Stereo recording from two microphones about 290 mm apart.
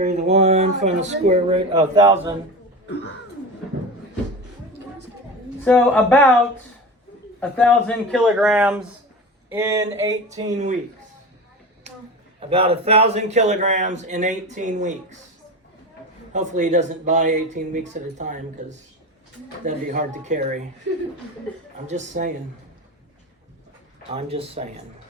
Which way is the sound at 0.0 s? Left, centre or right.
Right.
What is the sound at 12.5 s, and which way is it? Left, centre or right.
A man's voice, centre.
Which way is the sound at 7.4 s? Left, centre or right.
Centre.